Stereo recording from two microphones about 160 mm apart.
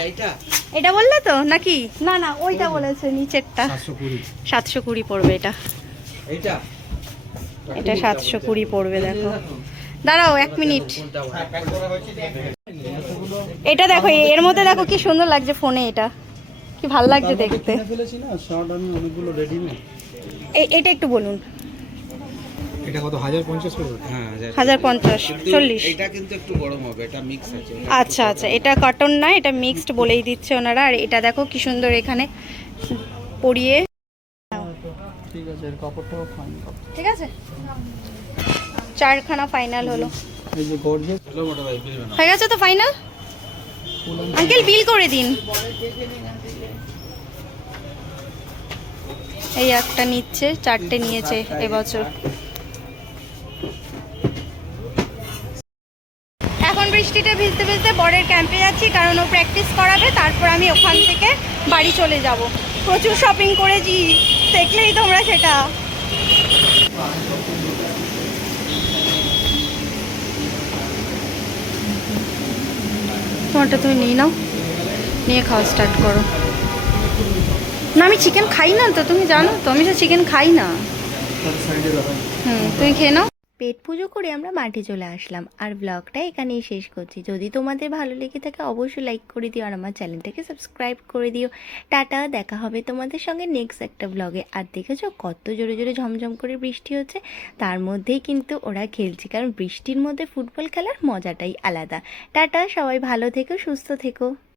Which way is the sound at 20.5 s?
20° right (ahead or behind).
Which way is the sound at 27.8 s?
Centre (ahead or behind).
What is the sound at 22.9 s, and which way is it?
A woman's voice, 5° right (ahead or behind).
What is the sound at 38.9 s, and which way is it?
A woman's voice, 5° right (ahead or behind).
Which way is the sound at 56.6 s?
5° right (ahead or behind).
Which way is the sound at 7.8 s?
5° right (ahead or behind).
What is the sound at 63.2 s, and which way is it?
A woman's voice, 5° right (ahead or behind).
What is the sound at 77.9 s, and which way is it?
A woman's voice, 15° right (ahead or behind).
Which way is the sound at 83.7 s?
10° left (ahead or behind).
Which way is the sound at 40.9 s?
55° left (ahead or behind).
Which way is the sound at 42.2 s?
5° left (ahead or behind).